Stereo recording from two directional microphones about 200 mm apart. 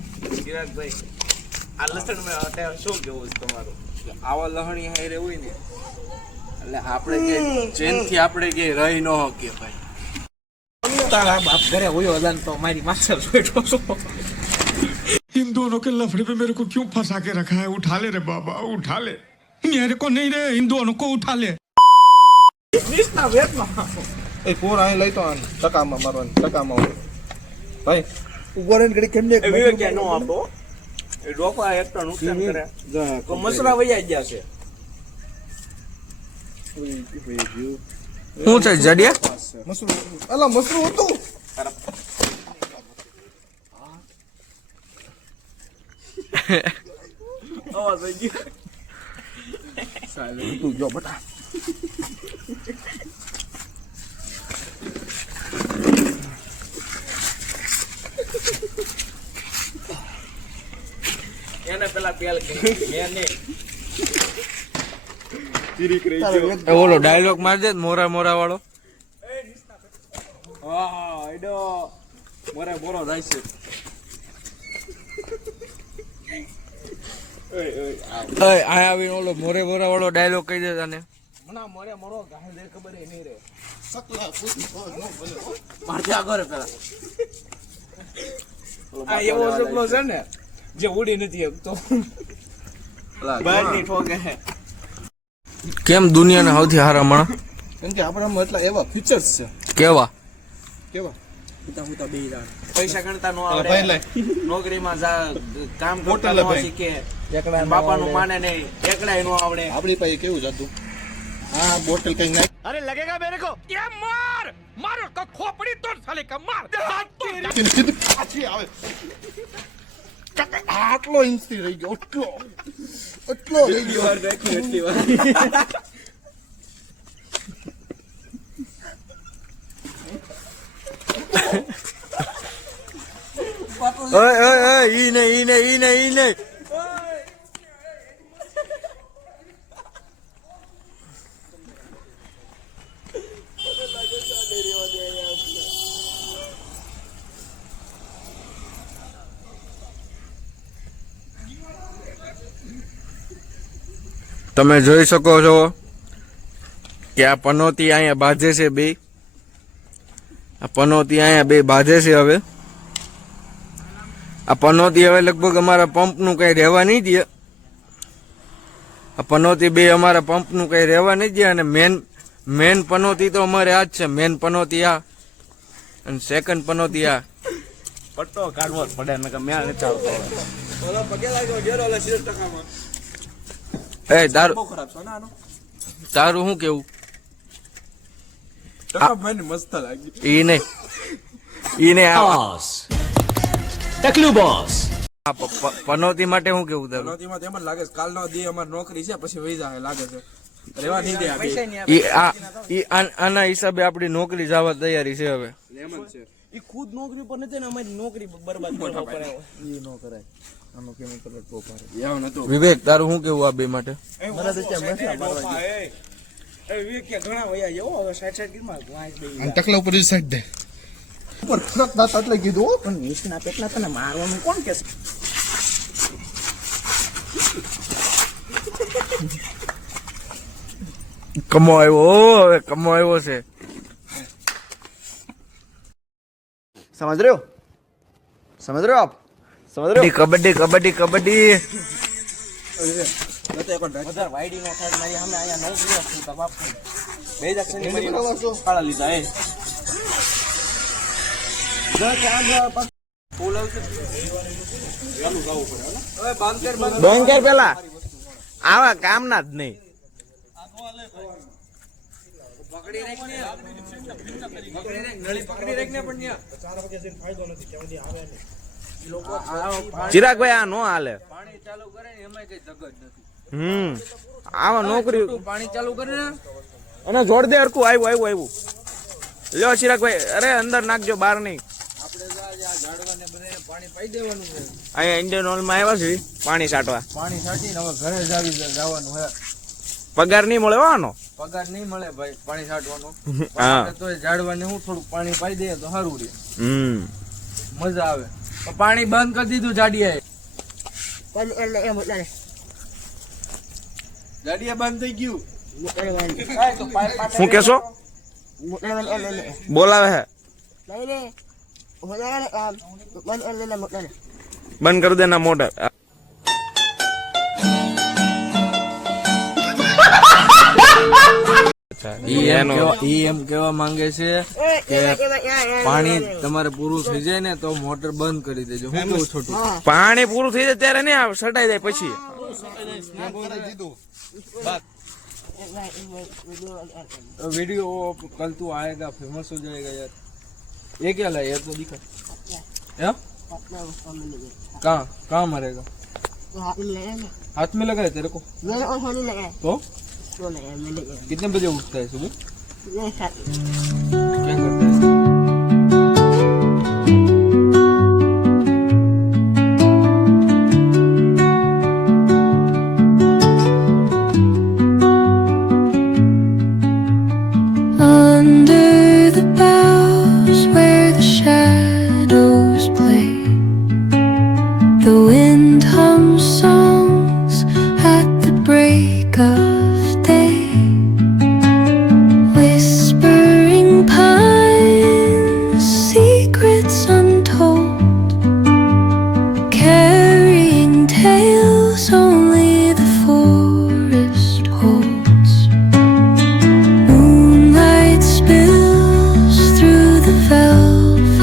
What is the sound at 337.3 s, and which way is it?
Speech, 5° left (ahead or behind).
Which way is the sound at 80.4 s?
5° left (ahead or behind).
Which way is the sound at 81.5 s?
25° left (ahead or behind).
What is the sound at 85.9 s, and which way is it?
Speech, centre (ahead or behind).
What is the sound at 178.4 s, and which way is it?
A man's voice, 10° left (ahead or behind).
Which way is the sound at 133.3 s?
15° left (ahead or behind).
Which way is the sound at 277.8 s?
5° left (ahead or behind).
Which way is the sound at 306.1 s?
55° left (ahead or behind).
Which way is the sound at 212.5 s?
20° right (ahead or behind).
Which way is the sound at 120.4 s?
65° left (ahead or behind).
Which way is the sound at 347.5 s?
5° left (ahead or behind).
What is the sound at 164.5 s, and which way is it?
A man's voice, 5° left (ahead or behind).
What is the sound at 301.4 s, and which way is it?
Speech, 55° left (ahead or behind).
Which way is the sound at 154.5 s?
5° left (ahead or behind).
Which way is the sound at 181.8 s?
55° left (ahead or behind).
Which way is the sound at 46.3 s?
Centre (ahead or behind).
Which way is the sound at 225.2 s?
Centre (ahead or behind).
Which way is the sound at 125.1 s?
40° right (ahead or behind).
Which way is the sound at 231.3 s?
10° left (ahead or behind).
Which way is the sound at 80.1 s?
15° left (ahead or behind).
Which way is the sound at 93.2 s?
10° left (ahead or behind).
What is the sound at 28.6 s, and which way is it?
A man's voice, 30° right (ahead or behind).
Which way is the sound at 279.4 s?
Centre (ahead or behind).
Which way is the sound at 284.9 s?
5° left (ahead or behind).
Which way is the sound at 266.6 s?
40° right (ahead or behind).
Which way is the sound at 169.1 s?
10° left (ahead or behind).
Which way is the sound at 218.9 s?
50° left (ahead or behind).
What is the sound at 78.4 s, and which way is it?
Speech, 35° left (ahead or behind).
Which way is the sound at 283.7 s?
45° right (ahead or behind).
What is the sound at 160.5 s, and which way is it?
A man's voice, 5° left (ahead or behind).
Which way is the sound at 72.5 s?
50° left (ahead or behind).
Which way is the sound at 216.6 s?
60° left (ahead or behind).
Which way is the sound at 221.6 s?
15° left (ahead or behind).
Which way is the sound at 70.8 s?
55° left (ahead or behind).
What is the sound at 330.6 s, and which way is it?
Speech, 5° left (ahead or behind).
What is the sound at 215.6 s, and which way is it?
Speech, 70° left (ahead or behind).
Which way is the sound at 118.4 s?
65° left (ahead or behind).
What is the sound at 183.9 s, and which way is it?
A man's voice, 5° left (ahead or behind).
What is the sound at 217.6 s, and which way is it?
Speech, 80° left.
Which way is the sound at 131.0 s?
10° left (ahead or behind).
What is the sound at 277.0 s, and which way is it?
Speech, 20° right (ahead or behind).